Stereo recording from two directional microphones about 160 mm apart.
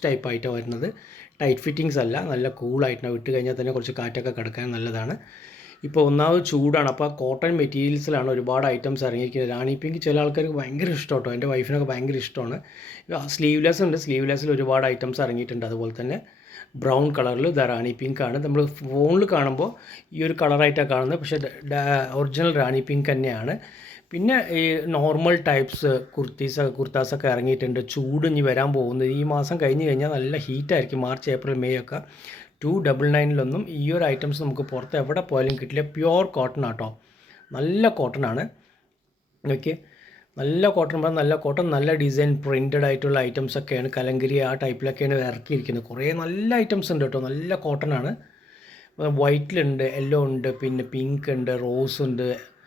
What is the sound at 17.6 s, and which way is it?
Speech, 10° left (ahead or behind).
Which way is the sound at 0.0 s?
15° left (ahead or behind).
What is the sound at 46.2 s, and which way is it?
Speech, 5° left (ahead or behind).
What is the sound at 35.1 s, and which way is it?
Speech, 10° left (ahead or behind).